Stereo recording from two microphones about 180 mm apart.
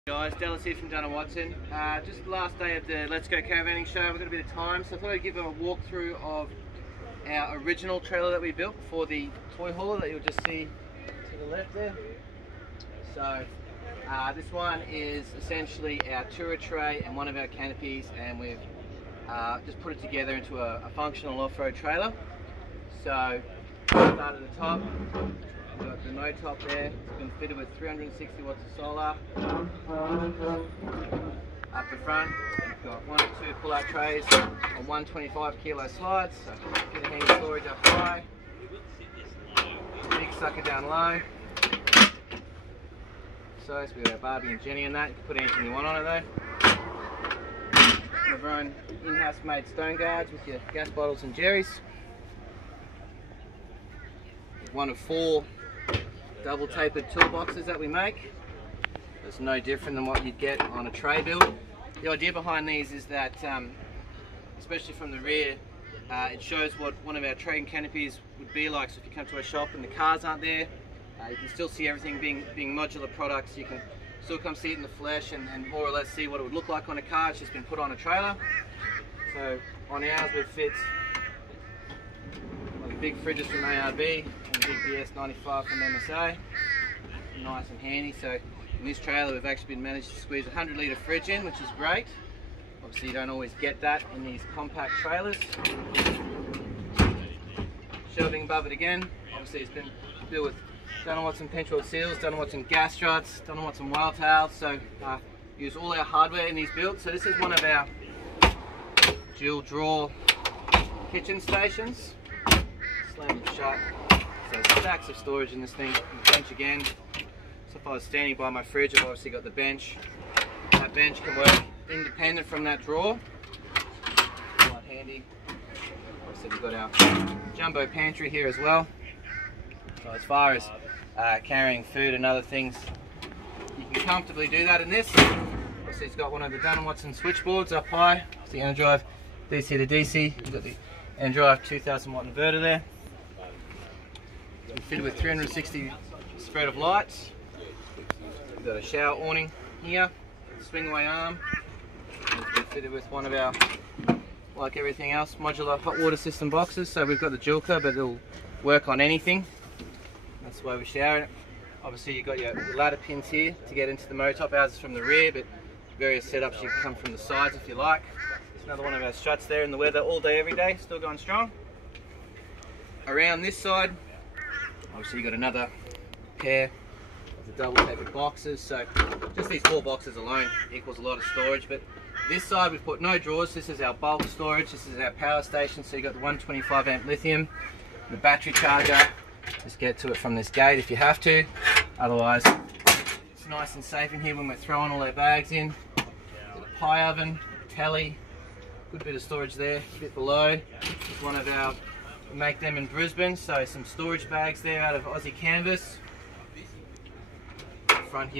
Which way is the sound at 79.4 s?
10° left (ahead or behind).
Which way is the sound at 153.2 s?
10° left (ahead or behind).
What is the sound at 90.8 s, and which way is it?
Speech, 55° left (ahead or behind).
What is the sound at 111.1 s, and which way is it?
Speech, 15° left (ahead or behind).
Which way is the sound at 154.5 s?
5° right (ahead or behind).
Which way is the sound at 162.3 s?
5° left (ahead or behind).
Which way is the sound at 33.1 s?
15° left (ahead or behind).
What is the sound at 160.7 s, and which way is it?
Speech, 10° left (ahead or behind).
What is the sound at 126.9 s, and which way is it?
Speech, 15° left (ahead or behind).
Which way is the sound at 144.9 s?
5° right (ahead or behind).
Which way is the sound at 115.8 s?
15° left (ahead or behind).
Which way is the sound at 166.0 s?
5° right (ahead or behind).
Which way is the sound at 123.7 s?
20° left (ahead or behind).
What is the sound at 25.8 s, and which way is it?
Speech, 10° left (ahead or behind).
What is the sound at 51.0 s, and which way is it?
Speech, 5° right (ahead or behind).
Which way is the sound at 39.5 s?
15° left (ahead or behind).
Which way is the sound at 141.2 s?
25° right (ahead or behind).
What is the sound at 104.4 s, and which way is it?
Speech, 5° left (ahead or behind).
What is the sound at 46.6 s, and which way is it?
Door, 15° left (ahead or behind).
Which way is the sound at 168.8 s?
10° left (ahead or behind).